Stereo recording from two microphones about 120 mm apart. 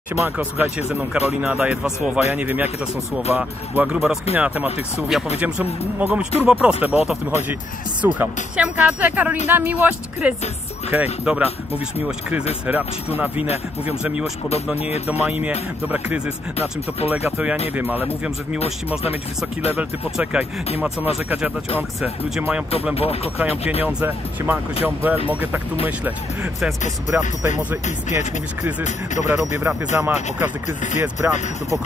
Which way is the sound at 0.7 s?
10° right (ahead or behind).